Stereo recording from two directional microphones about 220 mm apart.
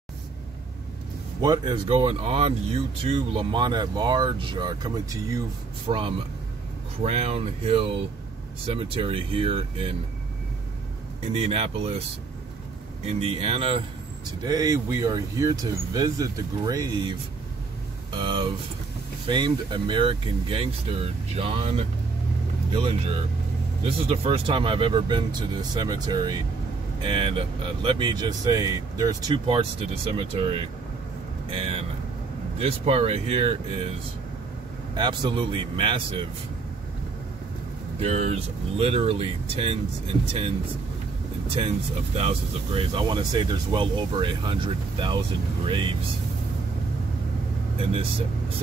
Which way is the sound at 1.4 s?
20° right (ahead or behind).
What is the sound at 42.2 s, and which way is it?
Speech, 25° right (ahead or behind).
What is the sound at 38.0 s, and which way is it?
Speech, 30° right (ahead or behind).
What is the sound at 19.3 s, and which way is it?
Speech, 20° right (ahead or behind).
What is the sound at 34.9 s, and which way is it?
Speech, 20° right (ahead or behind).